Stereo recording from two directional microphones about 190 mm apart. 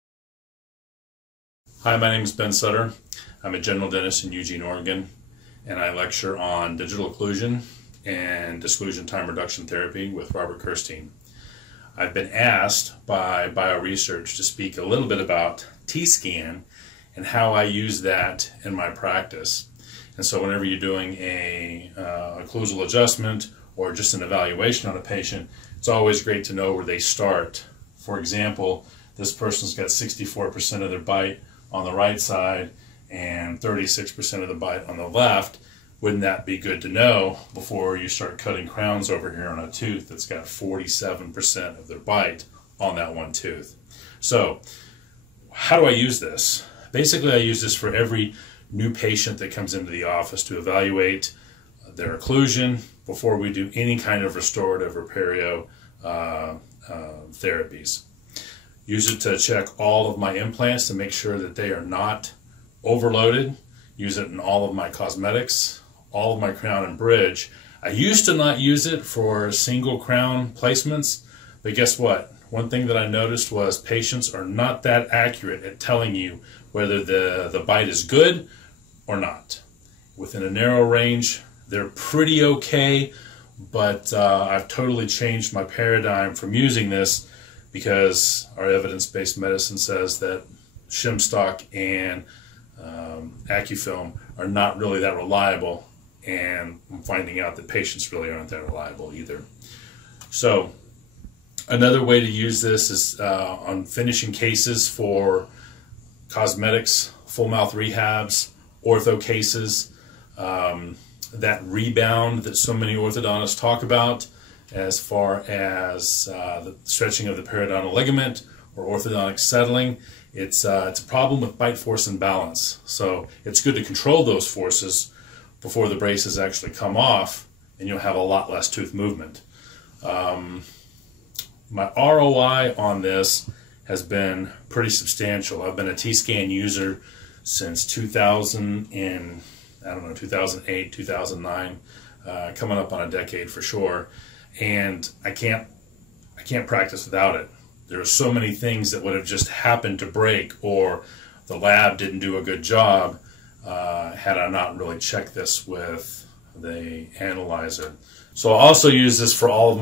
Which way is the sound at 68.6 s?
25° left (ahead or behind).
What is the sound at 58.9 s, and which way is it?
Speech, 25° left (ahead or behind).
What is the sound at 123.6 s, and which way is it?
Speech, 25° left (ahead or behind).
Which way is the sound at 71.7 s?
25° left (ahead or behind).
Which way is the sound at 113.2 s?
25° left (ahead or behind).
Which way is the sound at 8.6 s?
30° left (ahead or behind).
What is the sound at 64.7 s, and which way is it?
Speech, 25° left (ahead or behind).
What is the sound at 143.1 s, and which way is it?
Speech, 25° left (ahead or behind).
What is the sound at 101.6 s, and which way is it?
Speech, 20° left (ahead or behind).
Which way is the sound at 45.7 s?
25° left (ahead or behind).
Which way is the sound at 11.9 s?
25° left (ahead or behind).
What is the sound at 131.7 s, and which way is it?
Speech, 25° left (ahead or behind).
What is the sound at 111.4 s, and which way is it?
Speech, 25° left (ahead or behind).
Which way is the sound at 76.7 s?
25° left (ahead or behind).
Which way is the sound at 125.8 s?
25° left (ahead or behind).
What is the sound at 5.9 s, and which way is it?
Speech, 30° left (ahead or behind).